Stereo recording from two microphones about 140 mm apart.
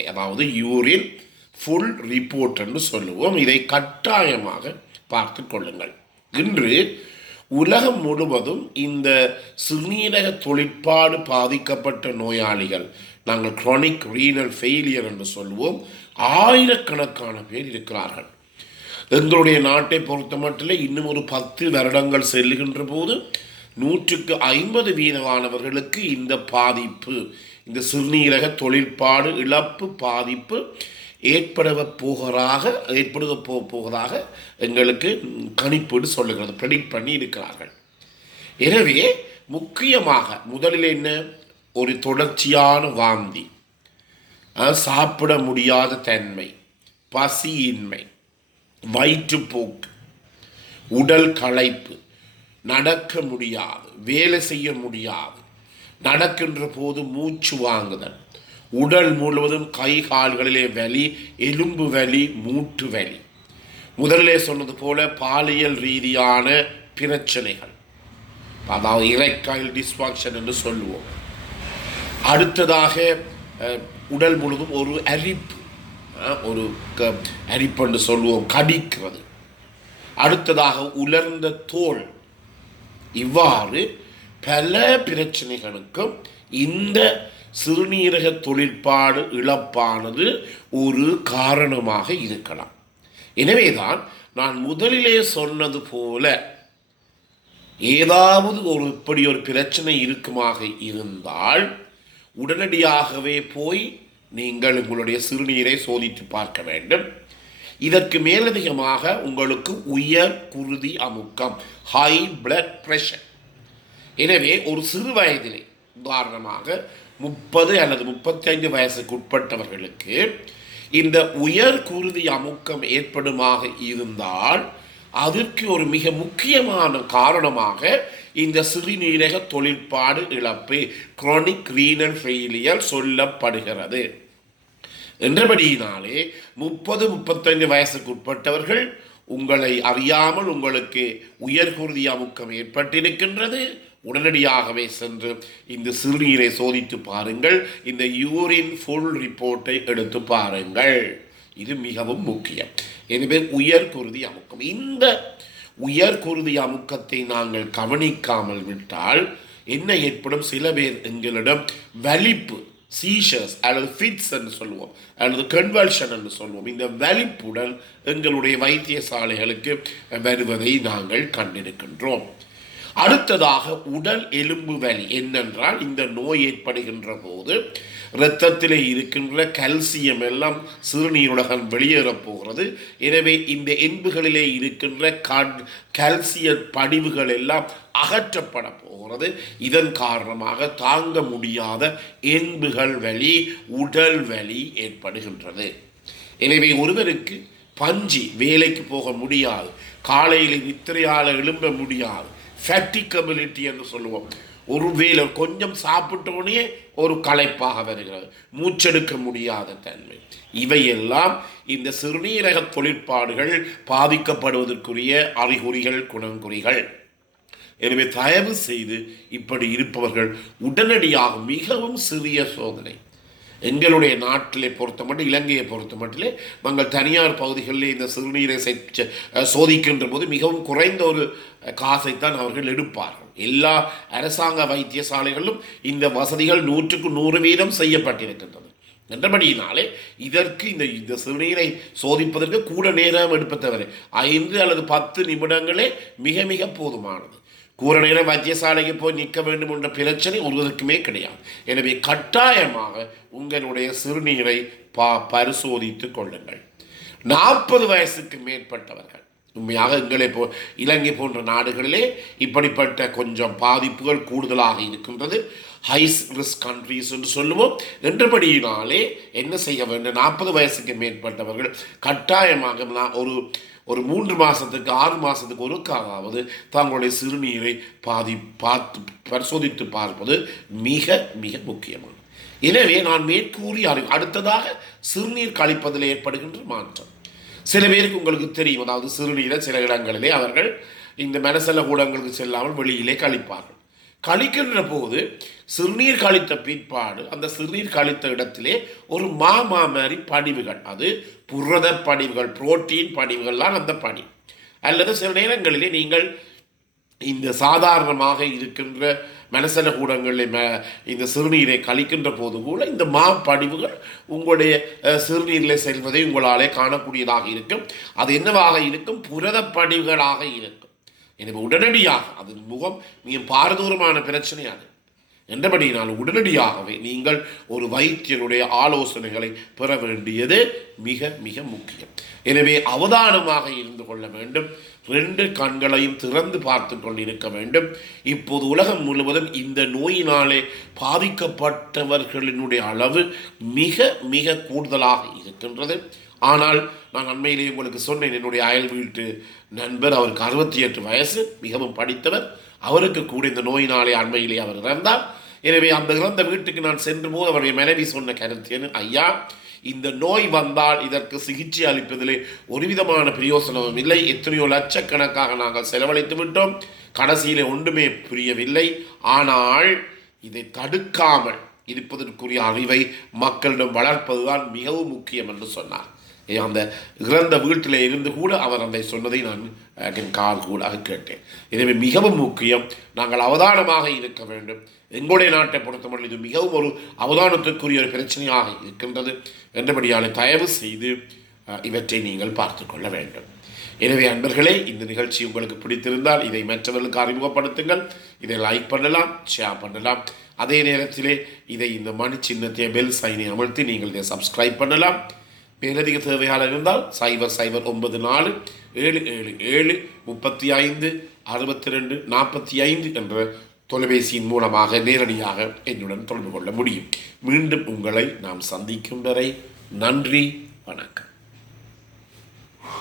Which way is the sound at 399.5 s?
25° left (ahead or behind).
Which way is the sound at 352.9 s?
30° left (ahead or behind).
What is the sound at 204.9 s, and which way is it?
A man's voice, 30° left (ahead or behind).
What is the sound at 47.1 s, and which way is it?
A man's voice, 35° left (ahead or behind).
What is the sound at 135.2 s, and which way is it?
Speech, 30° left (ahead or behind).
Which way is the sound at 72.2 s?
35° left (ahead or behind).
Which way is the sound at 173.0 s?
35° left (ahead or behind).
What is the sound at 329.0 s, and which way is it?
A man's voice, 30° left (ahead or behind).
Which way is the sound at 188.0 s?
30° left (ahead or behind).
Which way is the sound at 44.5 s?
35° left (ahead or behind).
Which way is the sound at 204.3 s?
30° left (ahead or behind).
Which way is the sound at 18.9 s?
35° left (ahead or behind).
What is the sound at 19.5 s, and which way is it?
Speech, 35° left (ahead or behind).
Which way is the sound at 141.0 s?
30° left (ahead or behind).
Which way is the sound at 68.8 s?
35° left (ahead or behind).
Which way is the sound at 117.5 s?
35° left (ahead or behind).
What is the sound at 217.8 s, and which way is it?
A man's voice, 35° left (ahead or behind).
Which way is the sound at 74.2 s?
35° left (ahead or behind).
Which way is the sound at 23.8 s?
35° left (ahead or behind).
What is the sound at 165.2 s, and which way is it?
A man's voice, 30° left (ahead or behind).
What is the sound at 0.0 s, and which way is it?
Speech, 35° left (ahead or behind).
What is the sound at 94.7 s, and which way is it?
Speech, 30° left (ahead or behind).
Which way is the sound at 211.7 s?
35° left (ahead or behind).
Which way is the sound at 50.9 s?
35° left (ahead or behind).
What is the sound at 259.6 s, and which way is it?
Speech, 30° left (ahead or behind).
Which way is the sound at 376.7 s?
30° left (ahead or behind).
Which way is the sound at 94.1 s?
30° left (ahead or behind).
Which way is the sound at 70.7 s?
25° left (ahead or behind).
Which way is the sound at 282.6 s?
30° left (ahead or behind).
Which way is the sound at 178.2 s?
35° left (ahead or behind).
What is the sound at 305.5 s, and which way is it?
Speech, 30° left (ahead or behind).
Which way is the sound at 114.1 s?
30° left (ahead or behind).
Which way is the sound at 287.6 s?
30° left (ahead or behind).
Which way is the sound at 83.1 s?
35° left (ahead or behind).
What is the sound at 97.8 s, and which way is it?
Speech, 30° left (ahead or behind).